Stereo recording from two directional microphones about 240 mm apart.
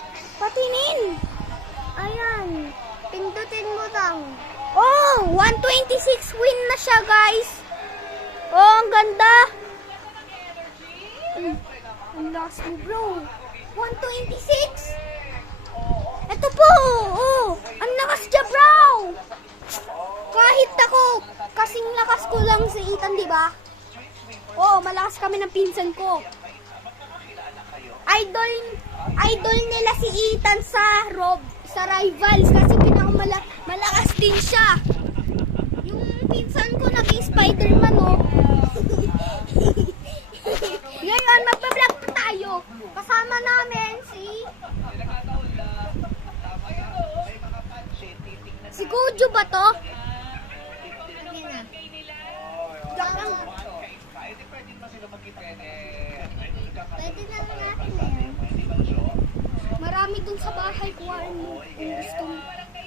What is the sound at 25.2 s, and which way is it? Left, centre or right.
A woman's voice, centre.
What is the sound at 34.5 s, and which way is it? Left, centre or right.
Speech, right.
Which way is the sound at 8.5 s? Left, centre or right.
Centre.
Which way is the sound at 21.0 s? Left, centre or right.
Right.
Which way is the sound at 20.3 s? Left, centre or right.
Right.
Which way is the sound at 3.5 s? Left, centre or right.
Centre.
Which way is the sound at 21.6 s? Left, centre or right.
Centre.